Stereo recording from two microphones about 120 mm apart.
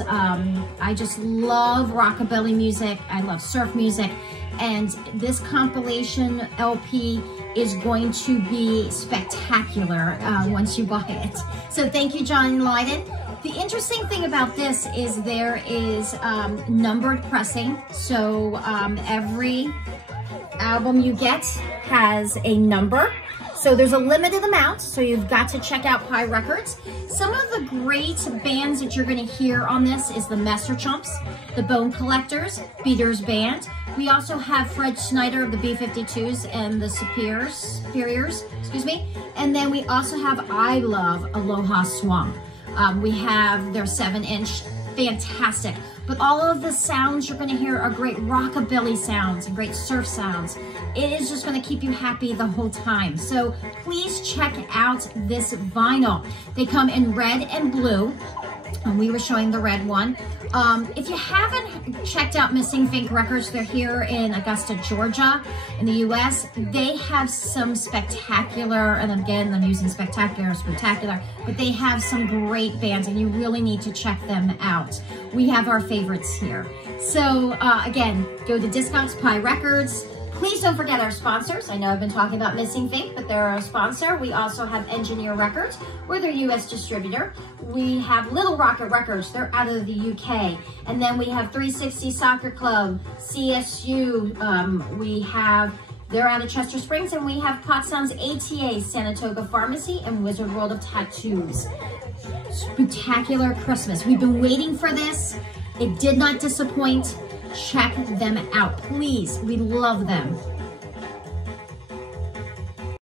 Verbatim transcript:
Um, I just love rockabilly music. I love surf music. And this compilation L P is going to be spectacular uh, once you buy it. So thank you, John Lydon. The interesting thing about this is there is um, numbered pressing. So um, every album you get has a number. So there's a limited amount, so you've got to check out Pye Records. Some of the great bands that you're gonna hear on this is the Messerchumps, the Bone Collectors, Beaters Band. We also have Fred Schneider of the B fifty-twos and the Superiors, Superiors, excuse me. And then we also have I Love Aloha Swamp. Um, we have their seven inch, fantastic. But all of the sounds you're gonna hear are great rockabilly sounds and great surf sounds. It is just gonna keep you happy the whole time. So please check out this vinyl. They come in red and blue, and we were showing the red one. Um, if you haven't checked out Missing Fink Records, they're here in Augusta, Georgia, in the U S. They have some spectacular, and again, I'm using spectacular, spectacular, but they have some great bands, and you really need to check them out. We have our favorites here. So uh, again, go to Discogs Pye Records. Please don't forget our sponsors. I know I've been talking about Missing Fink, but they're our sponsor. We also have Engineer Records. We're their U S distributor. We have Little Rocket Records. They're out of the U K. And then we have three sixty Soccer Club, C S U. Um, we have, they're out of Chester Springs. And we have Potsdam's A T A, Sanatoga Pharmacy, and Wizard World of Tattoos. Spectacular Christmas. We've been waiting for this. It did not disappoint. Check them out, please. We love them.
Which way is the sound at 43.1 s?
Centre (ahead or behind).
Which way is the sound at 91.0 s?
40° left (ahead or behind).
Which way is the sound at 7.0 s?
40° left (ahead or behind).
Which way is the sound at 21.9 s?
20° right (ahead or behind).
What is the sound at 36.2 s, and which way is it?
A woman's voice, centre (ahead or behind).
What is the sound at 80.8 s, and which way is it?
A woman's voice, 40° left (ahead or behind).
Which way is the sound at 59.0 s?
45° left (ahead or behind).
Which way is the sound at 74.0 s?
Centre (ahead or behind).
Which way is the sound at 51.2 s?
45° left (ahead or behind).